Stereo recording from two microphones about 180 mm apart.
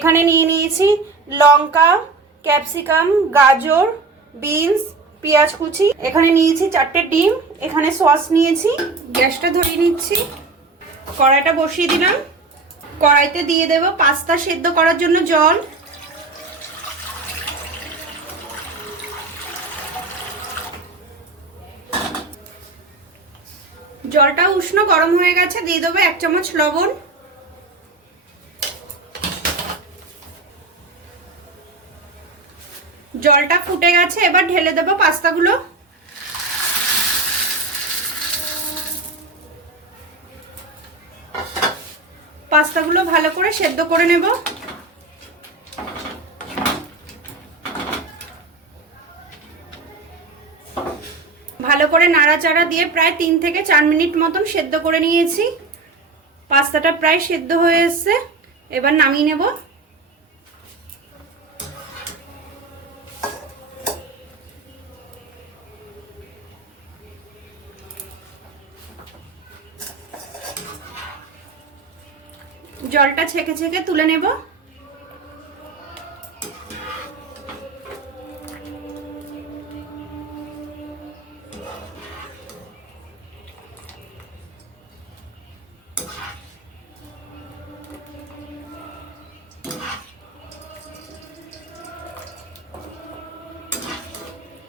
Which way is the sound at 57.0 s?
50° right (ahead or behind).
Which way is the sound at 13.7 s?
50° right (ahead or behind).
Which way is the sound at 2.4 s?
15° right (ahead or behind).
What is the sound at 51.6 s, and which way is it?
A woman's voice, 50° right (ahead or behind).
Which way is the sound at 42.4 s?
50° right (ahead or behind).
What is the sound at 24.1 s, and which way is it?
A woman's voice, 55° right (ahead or behind).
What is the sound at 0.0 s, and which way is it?
A woman's voice, 15° right (ahead or behind).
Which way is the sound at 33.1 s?
55° right (ahead or behind).